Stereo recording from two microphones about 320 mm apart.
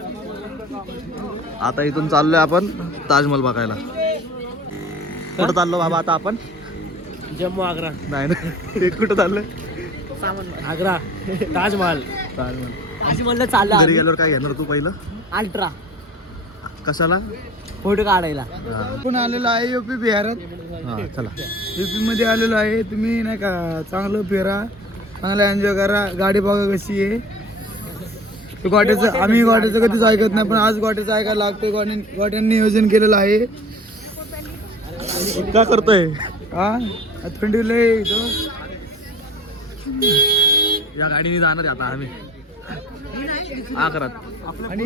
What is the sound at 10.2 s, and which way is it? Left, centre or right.
Speech, right.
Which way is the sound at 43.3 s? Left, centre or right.
Left.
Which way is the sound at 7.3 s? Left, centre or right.
Centre.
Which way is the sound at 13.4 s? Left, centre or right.
Centre.